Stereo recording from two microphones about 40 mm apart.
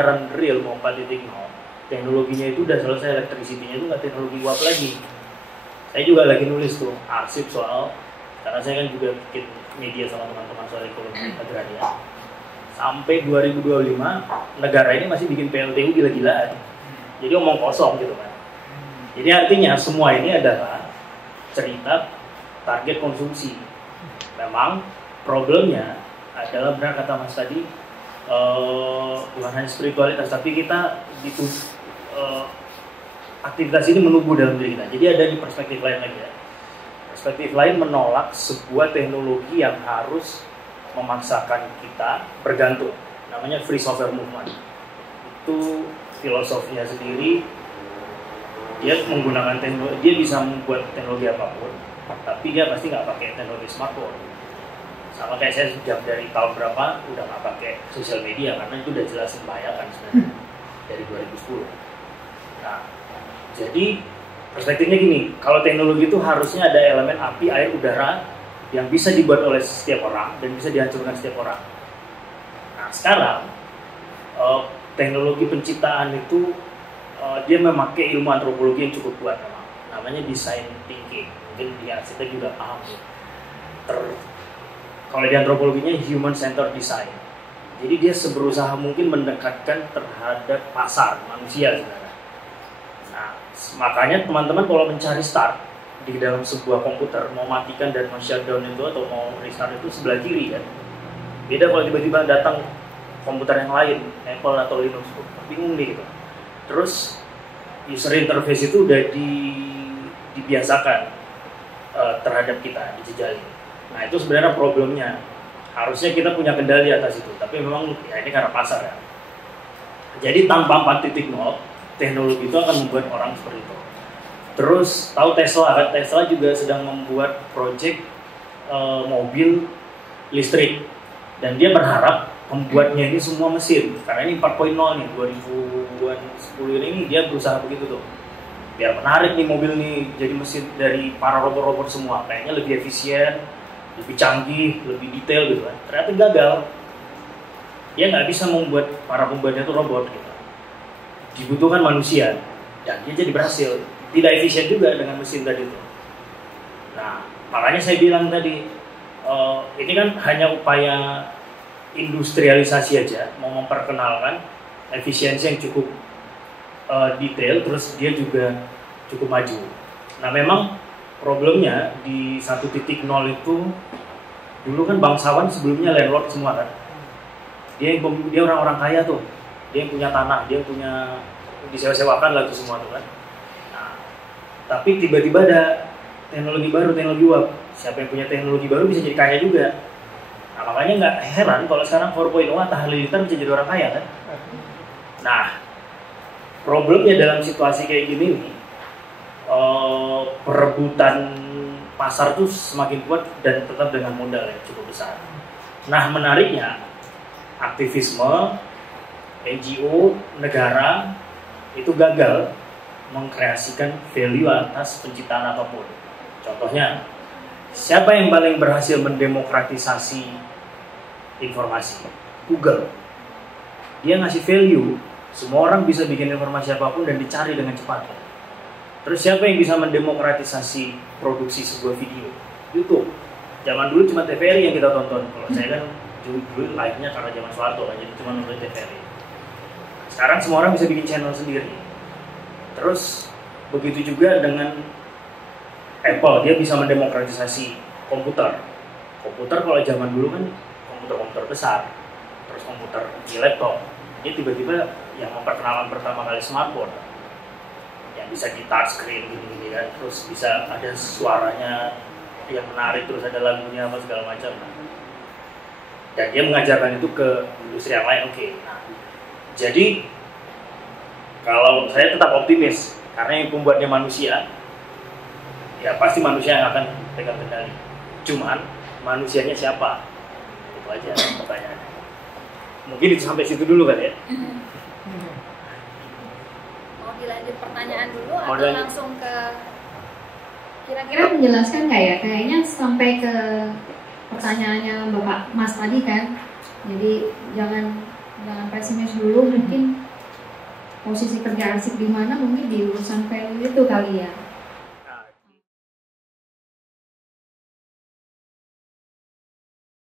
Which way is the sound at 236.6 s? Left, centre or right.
Centre.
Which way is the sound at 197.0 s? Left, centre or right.
Right.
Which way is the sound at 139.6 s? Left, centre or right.
Right.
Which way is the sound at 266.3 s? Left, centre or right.
Right.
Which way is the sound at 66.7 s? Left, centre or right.
Right.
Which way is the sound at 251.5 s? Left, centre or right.
Right.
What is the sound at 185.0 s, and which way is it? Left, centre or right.
A man's voice, right.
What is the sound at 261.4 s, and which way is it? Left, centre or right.
A man's voice, right.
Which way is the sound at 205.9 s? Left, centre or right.
Right.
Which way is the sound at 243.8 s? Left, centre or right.
Right.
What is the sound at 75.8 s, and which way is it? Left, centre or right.
A man's voice, right.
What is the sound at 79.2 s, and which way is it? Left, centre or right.
Speech, right.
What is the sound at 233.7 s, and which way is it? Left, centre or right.
A man's voice, centre.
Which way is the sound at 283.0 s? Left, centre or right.
Right.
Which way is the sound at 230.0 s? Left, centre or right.
Right.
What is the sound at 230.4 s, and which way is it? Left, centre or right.
A man's voice, right.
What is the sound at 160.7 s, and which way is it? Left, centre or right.
Speech, right.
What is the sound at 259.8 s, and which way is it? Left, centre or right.
A man's voice, right.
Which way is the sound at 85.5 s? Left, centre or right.
Centre.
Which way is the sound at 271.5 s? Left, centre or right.
Right.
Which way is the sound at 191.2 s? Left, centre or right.
Right.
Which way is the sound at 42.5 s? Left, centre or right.
Right.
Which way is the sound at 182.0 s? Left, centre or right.
Right.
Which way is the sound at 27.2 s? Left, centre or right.
Right.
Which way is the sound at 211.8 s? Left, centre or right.
Right.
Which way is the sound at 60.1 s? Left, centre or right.
Left.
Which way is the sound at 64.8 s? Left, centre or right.
Right.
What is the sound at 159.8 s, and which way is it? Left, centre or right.
A man's voice, right.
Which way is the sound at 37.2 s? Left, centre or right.
Right.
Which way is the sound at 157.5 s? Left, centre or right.
Right.